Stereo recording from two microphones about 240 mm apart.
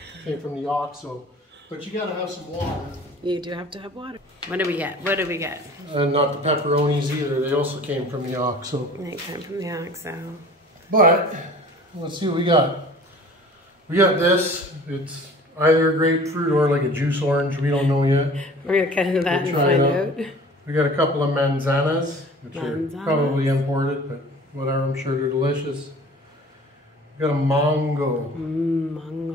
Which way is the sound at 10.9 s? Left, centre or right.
Right.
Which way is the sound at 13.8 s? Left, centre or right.
Centre.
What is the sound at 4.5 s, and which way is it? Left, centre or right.
Speech, centre.